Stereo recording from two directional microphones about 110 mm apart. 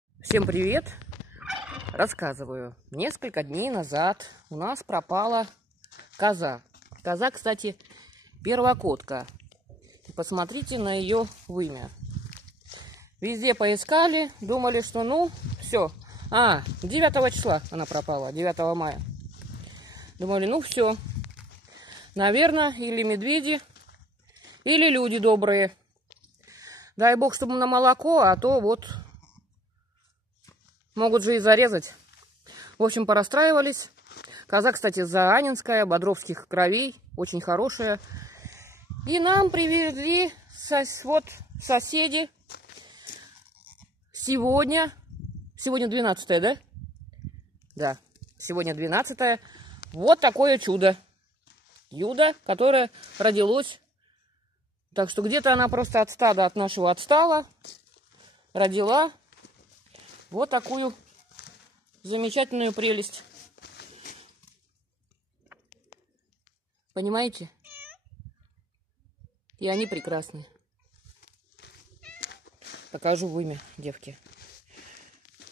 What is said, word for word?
Всем привет! Рассказываю. Несколько дней назад у нас пропала коза. Коза, кстати, первокотка. Посмотрите на ее вымя. Везде поискали, думали, что ну, все. А, девятого числа она пропала, девятого мая. Думали, ну все. Наверное, или медведи, или люди добрые. Дай бог, чтобы на молоко, а то вот могут же и зарезать. В общем, порастраивались. Коза, кстати, заанинская, бодровских кровей, очень хорошая. И нам привезли сос... вот соседи сегодня. Сегодня двенадцатое, да? Да, сегодня двенадцатое. Вот такое чудо. Юдо, которое родилось. Так что где-то она просто от стада от нашего отстала. Родила вот такую замечательную прелесть. Понимаете? И они прекрасные. Покажу вымя, девки.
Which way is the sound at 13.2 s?
30° right (ahead or behind).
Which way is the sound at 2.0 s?
20° right (ahead or behind).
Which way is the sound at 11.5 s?
35° right (ahead or behind).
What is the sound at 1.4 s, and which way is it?
Fowl, 5° right (ahead or behind).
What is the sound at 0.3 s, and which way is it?
Speech, 25° right (ahead or behind).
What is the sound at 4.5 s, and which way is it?
Speech, 25° right (ahead or behind).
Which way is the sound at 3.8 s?
35° right (ahead or behind).